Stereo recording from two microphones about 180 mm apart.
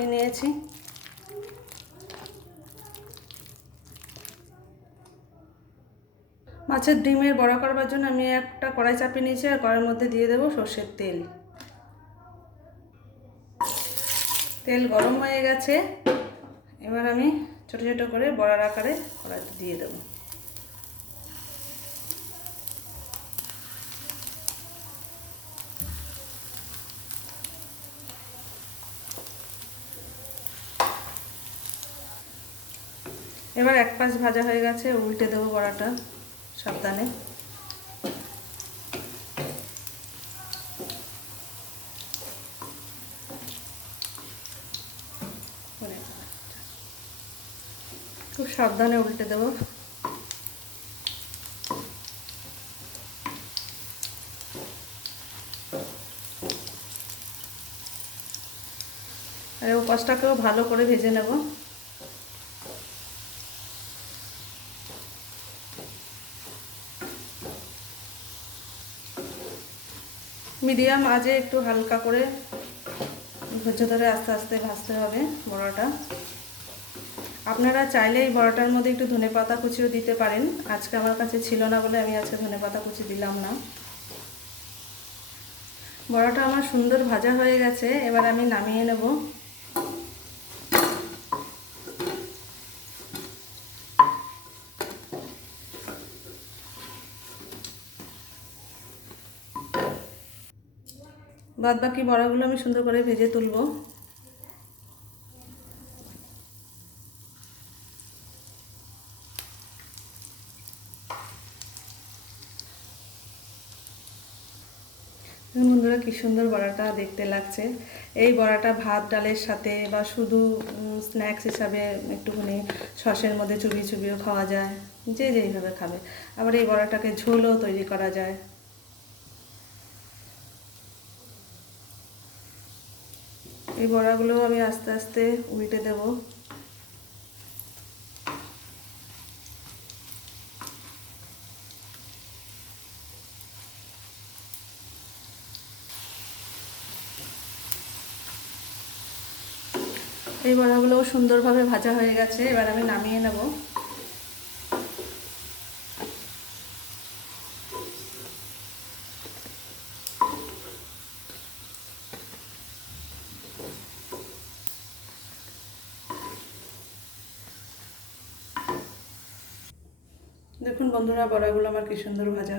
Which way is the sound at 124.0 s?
55° left (ahead or behind).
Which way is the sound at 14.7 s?
60° left (ahead or behind).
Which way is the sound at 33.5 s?
60° left (ahead or behind).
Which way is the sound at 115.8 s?
55° left (ahead or behind).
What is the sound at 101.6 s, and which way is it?
A woman's voice, 55° left (ahead or behind).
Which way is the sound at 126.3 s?
55° left (ahead or behind).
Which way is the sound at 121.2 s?
55° left (ahead or behind).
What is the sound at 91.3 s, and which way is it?
Stir, 5° right (ahead or behind).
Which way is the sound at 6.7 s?
55° left (ahead or behind).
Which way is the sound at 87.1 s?
55° left (ahead or behind).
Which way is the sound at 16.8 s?
60° left (ahead or behind).